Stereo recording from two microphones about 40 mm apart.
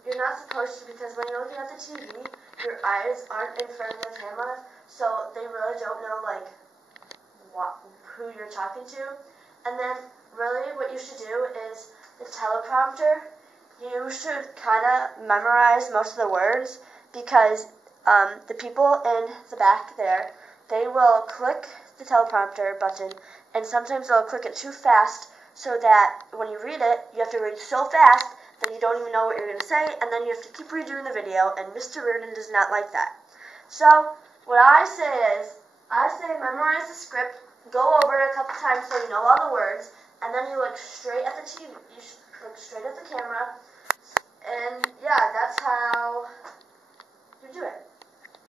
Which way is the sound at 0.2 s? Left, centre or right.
Centre.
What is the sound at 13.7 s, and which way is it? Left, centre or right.
A woman's voice, right.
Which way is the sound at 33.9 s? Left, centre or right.
Centre.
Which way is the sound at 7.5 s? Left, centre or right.
Centre.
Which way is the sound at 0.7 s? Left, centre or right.
Centre.